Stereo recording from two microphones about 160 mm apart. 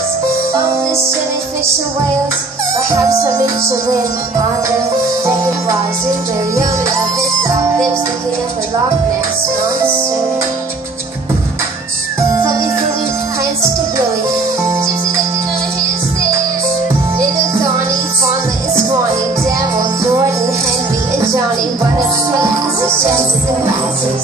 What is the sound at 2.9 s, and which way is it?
Music, 20° right (ahead or behind).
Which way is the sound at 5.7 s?
20° right (ahead or behind).